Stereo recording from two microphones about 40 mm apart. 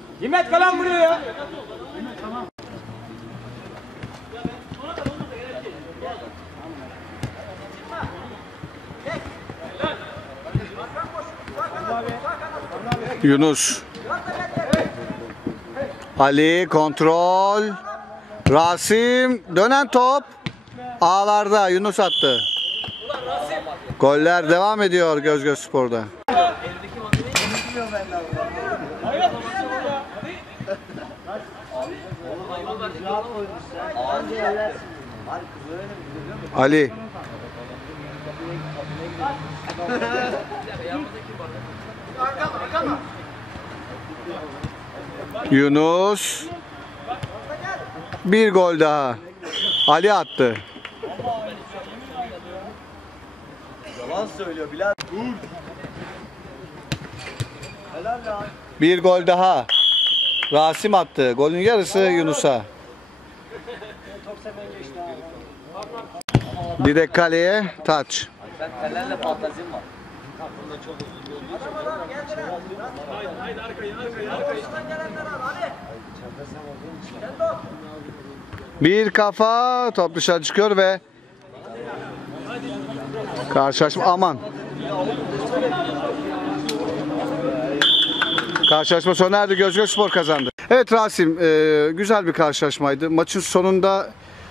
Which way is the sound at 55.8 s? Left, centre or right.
Right.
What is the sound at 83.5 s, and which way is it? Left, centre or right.
Speech, left.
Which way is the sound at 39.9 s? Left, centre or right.
Left.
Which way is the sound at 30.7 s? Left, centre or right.
Left.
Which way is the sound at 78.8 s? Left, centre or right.
Left.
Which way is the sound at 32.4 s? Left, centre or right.
Left.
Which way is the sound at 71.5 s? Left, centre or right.
Left.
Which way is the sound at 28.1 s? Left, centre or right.
Left.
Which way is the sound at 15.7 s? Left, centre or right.
Centre.